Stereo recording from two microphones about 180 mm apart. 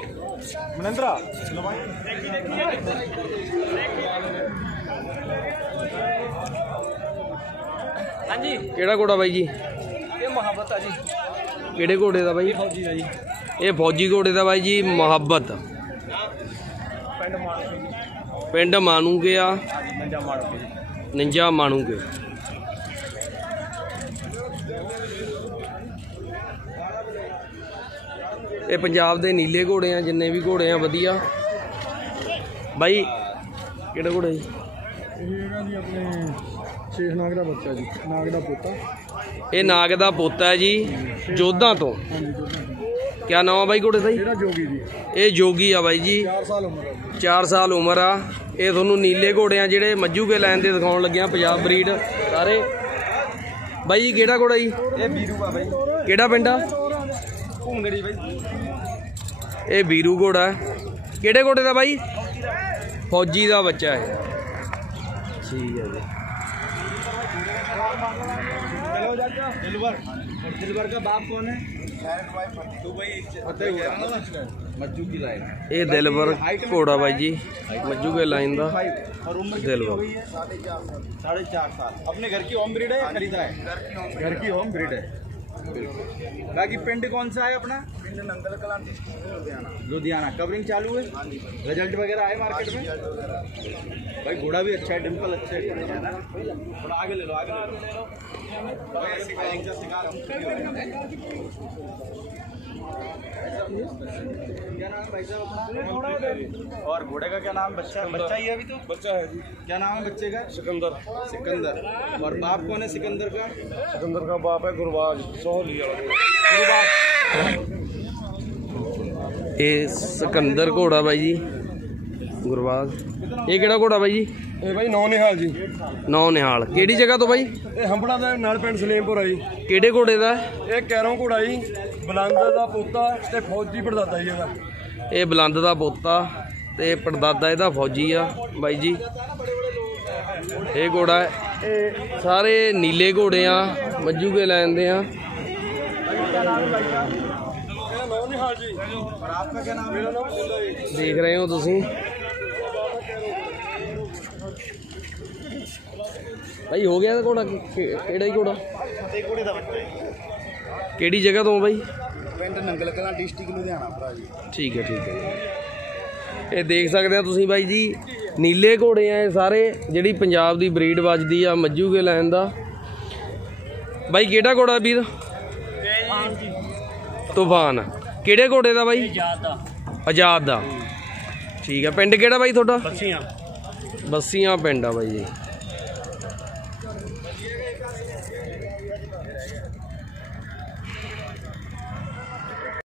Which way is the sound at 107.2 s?
30° left (ahead or behind).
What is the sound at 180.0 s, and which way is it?
A man's voice, 10° left (ahead or behind).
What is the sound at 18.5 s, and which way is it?
A man's voice, 5° left (ahead or behind).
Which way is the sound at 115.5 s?
35° right (ahead or behind).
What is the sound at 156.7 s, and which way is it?
A man's voice, 30° left (ahead or behind).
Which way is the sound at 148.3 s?
35° left (ahead or behind).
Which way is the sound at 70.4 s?
60° right (ahead or behind).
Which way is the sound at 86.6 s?
65° right (ahead or behind).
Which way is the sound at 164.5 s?
10° left (ahead or behind).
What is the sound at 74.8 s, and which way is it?
Speech, 60° right (ahead or behind).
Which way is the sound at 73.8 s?
70° left (ahead or behind).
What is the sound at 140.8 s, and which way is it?
A man's voice, 5° left (ahead or behind).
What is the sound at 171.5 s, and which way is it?
Speech, 5° right (ahead or behind).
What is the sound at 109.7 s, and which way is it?
A man's voice, 65° left (ahead or behind).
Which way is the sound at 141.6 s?
15° right (ahead or behind).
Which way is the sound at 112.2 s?
70° left (ahead or behind).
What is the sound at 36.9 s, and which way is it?
Speech, 65° right (ahead or behind).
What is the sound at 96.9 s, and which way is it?
A man's voice, 45° right (ahead or behind).